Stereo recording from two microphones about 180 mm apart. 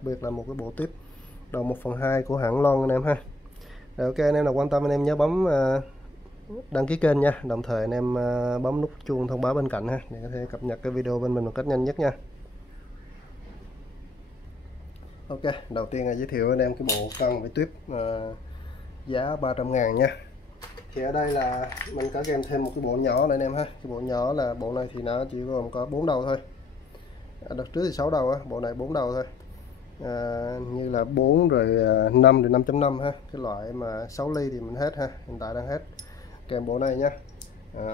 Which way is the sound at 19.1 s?
30° left (ahead or behind).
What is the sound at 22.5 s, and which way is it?
Speech, 65° left (ahead or behind).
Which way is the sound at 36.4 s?
35° left (ahead or behind).